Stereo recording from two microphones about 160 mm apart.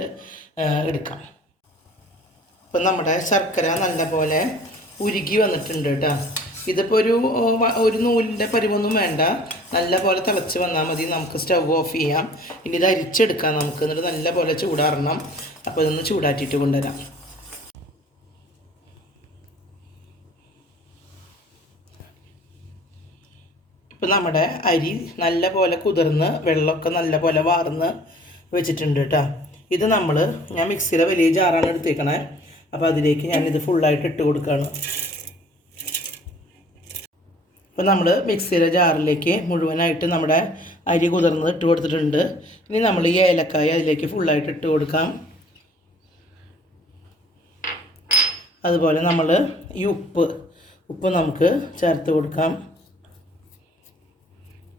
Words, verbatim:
എടുക്കാം. അപ്പം നമ്മുടെ ശർക്കര നല്ലപോലെ ഉരുകി വന്നിട്ടുണ്ട് കേട്ടോ. ഇതിപ്പോൾ ഒരു ഒരു നൂലിൻ്റെ പരിവൊന്നും വേണ്ട, നല്ല പോലെ തിളച്ച് വന്നാൽ മതി. നമുക്ക് സ്റ്റവ് ഓഫ് ചെയ്യാം. ഇനി ഇത് അരിച്ചെടുക്കാം നമുക്ക്. എന്നിട്ട് നല്ല പോലെ ചൂടാറണം. അപ്പോൾ ഇതൊന്ന് ചൂടാറ്റിയിട്ട് കൊണ്ടുവരാം. ഇപ്പം നമ്മുടെ അരി നല്ല പോലെ കുതിർന്ന് വെള്ളമൊക്കെ നല്ല പോലെ വാർന്ന് വെച്ചിട്ടുണ്ട് കേട്ടോ. ഇത് നമ്മൾ ഞാൻ മിക്സിയിലെ വലിയ ജാറാണ് എടുത്തേക്കണേ. അപ്പോൾ അതിലേക്ക് ഞാനിത് ഫുള്ളായിട്ട് ഇട്ട് കൊടുക്കുകയാണ്. അപ്പോൾ നമ്മൾ മിക്സിയുടെ ജാറിലേക്ക് മുഴുവനായിട്ട് നമ്മുടെ അരി കുതിർന്ന് ഇട്ട് കൊടുത്തിട്ടുണ്ട്. ഇനി നമ്മൾ ഈ ഏലക്കായ അതിലേക്ക് ഫുള്ളായിട്ട് ഇട്ട് കൊടുക്കാം. അതുപോലെ നമ്മൾ ഈ ഉപ്പ് ഉപ്പ് നമുക്ക് ചേർത്ത് കൊടുക്കാം.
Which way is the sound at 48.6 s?
65° left (ahead or behind).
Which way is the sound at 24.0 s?
60° left (ahead or behind).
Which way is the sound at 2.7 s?
50° left (ahead or behind).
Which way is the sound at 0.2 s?
60° left (ahead or behind).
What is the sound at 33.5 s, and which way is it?
Speech, 45° left (ahead or behind).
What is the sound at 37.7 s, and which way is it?
A man's voice, 65° left (ahead or behind).